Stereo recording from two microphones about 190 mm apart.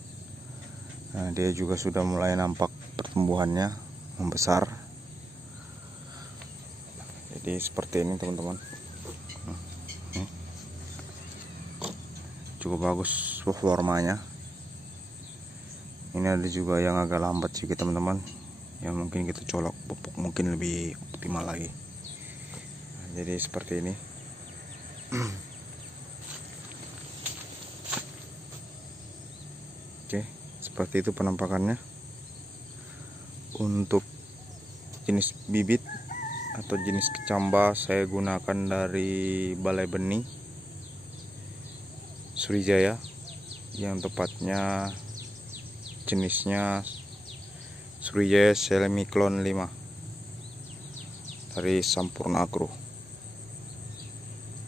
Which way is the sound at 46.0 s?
10° right (ahead or behind).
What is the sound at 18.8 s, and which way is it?
Speech, 5° right (ahead or behind).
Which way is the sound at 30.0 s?
10° right (ahead or behind).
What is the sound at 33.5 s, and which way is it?
Speech, 15° right (ahead or behind).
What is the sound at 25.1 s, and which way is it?
Speech, 15° right (ahead or behind).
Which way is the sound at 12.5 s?
5° right (ahead or behind).